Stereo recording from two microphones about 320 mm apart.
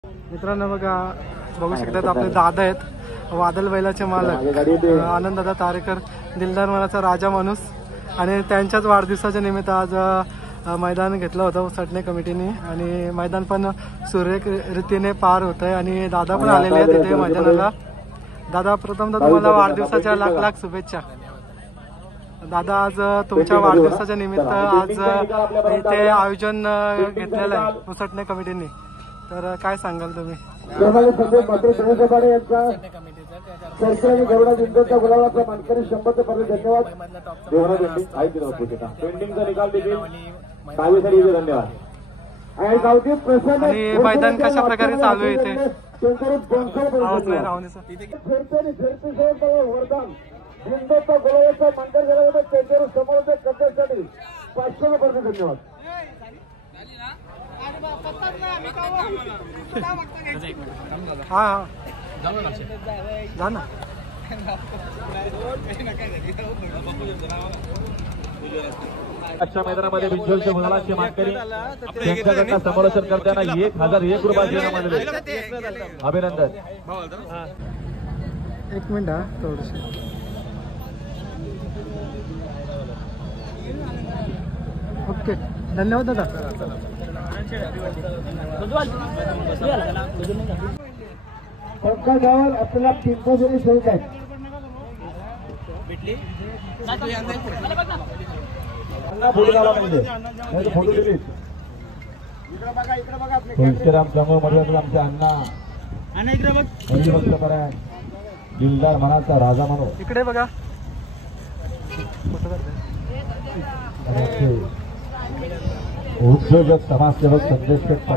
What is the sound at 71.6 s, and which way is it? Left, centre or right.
A man's voice, centre.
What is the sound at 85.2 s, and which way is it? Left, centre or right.
A man's voice, centre.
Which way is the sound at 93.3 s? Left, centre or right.
Centre.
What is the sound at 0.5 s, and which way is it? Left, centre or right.
Speech, centre.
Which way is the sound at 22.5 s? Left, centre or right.
Centre.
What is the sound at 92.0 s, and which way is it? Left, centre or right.
A man's voice, left.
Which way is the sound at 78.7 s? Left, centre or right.
Centre.